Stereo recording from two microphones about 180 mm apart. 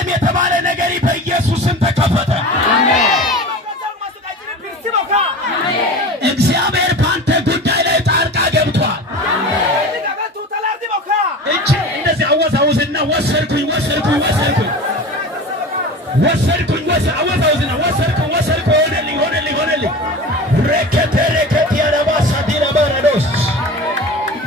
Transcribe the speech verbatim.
የተባለ ነገር በኢየሱስም ተከፈተ እግዚአብሔር ባንተ ጉዳይ ላይ ጣልቃ ገብቷል እቺ እንደዚህ አወዛውዝና ወሰርኩኝ ወሰርኩኝ ወሰርኩኝ ወሰርኩኝ ወሰ አወዛውዝና ወሰርኩኝ ወሰርኩ ሆነልኝ ሆነልኝ ሆነልኝ ረከተ ረከተ ያራባሳ ዲና ባራዶስ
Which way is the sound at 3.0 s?
Centre (ahead or behind).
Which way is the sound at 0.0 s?
45° right (ahead or behind).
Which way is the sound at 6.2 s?
65° right (ahead or behind).